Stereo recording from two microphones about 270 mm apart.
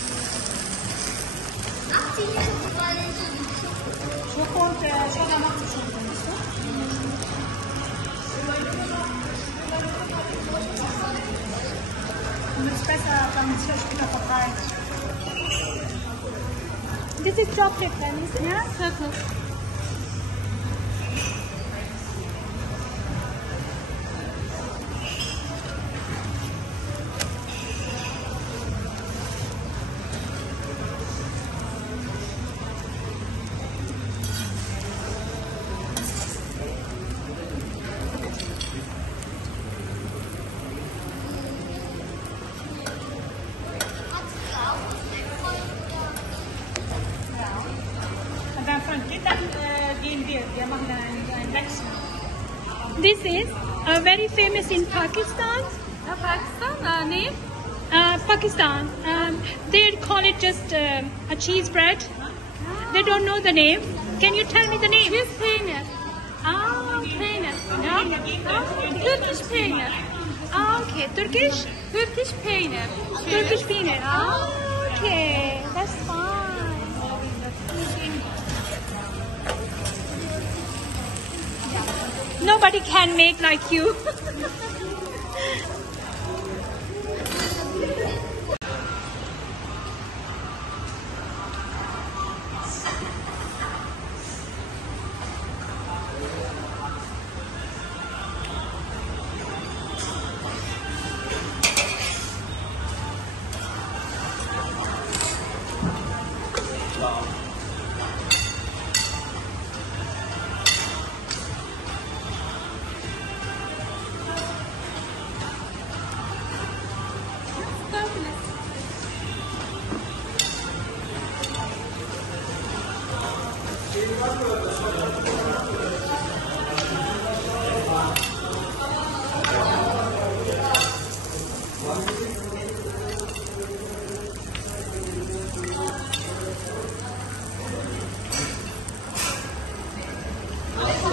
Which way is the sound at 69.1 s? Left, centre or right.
Centre.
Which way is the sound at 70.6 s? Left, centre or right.
Centre.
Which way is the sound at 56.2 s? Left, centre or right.
Centre.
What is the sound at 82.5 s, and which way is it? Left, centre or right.
A woman's voice, centre.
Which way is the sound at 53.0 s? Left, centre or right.
Centre.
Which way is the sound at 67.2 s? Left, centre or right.
Centre.